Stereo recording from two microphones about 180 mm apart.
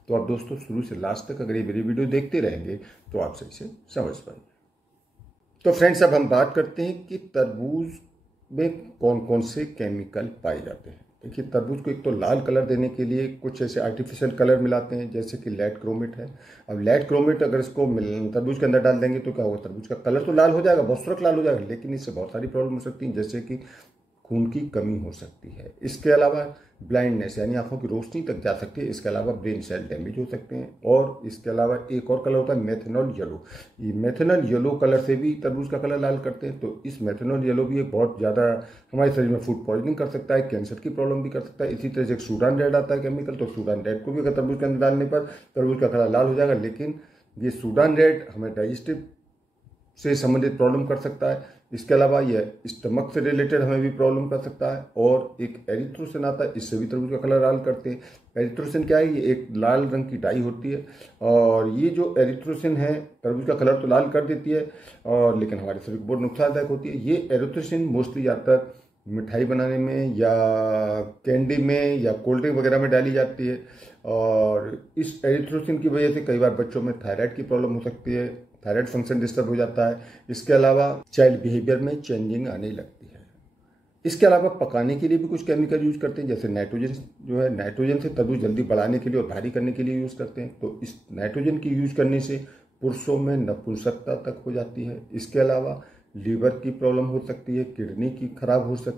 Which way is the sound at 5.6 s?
Centre (ahead or behind).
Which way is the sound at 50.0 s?
Centre (ahead or behind).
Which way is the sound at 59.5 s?
Centre (ahead or behind).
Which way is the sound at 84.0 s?
Centre (ahead or behind).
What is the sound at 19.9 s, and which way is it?
Speech, centre (ahead or behind).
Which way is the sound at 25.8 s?
Centre (ahead or behind).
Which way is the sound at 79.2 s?
5° left (ahead or behind).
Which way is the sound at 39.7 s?
Centre (ahead or behind).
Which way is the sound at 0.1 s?
Centre (ahead or behind).